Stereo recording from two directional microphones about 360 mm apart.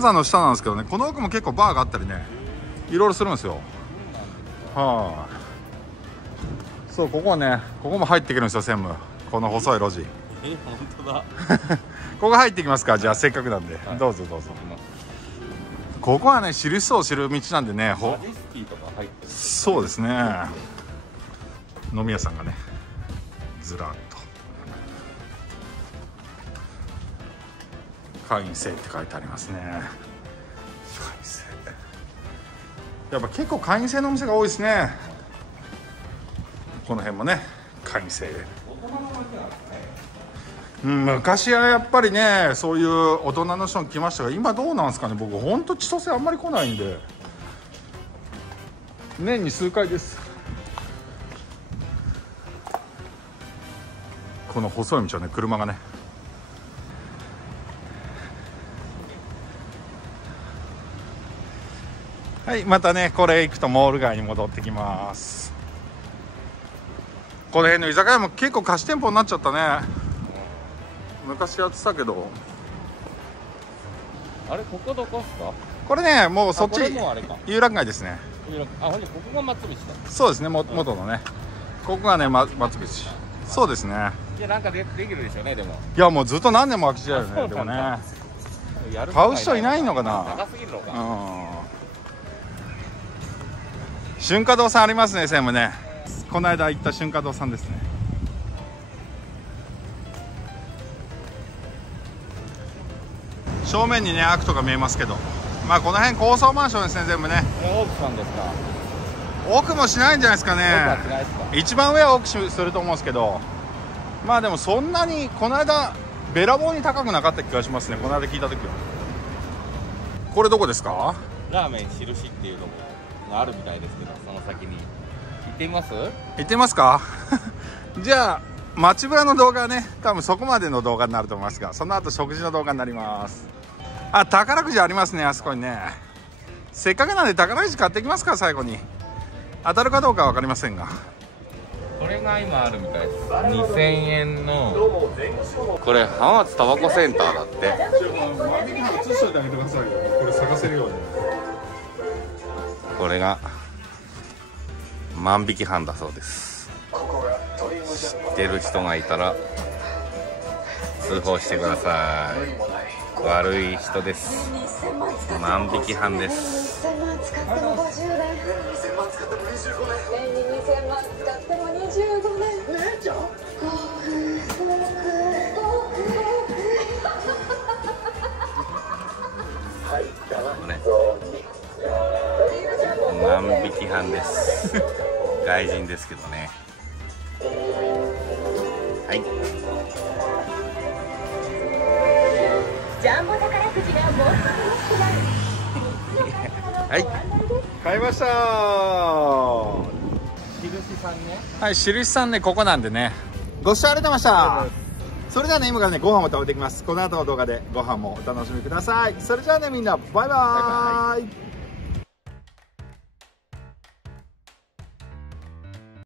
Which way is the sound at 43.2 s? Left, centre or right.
Centre.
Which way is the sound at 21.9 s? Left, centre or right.
Centre.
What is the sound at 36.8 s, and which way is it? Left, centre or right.
A man's voice, centre.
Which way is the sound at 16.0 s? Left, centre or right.
Centre.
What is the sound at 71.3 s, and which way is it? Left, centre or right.
Speech, centre.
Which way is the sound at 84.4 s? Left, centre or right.
Right.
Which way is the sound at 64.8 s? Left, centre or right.
Centre.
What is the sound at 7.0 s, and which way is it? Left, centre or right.
Speech, centre.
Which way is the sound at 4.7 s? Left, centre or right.
Centre.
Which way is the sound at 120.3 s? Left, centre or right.
Centre.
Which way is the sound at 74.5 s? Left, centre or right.
Centre.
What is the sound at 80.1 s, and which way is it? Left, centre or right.
Speech, centre.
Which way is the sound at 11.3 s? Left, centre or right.
Centre.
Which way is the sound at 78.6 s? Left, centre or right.
Centre.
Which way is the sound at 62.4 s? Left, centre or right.
Centre.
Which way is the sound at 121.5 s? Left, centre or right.
Centre.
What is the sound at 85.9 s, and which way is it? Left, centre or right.
Speech, centre.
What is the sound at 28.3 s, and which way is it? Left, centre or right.
Speech, centre.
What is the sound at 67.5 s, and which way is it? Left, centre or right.
Speech, centre.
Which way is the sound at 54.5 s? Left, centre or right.
Centre.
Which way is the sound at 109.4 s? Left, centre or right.
Centre.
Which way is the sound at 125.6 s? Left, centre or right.
Centre.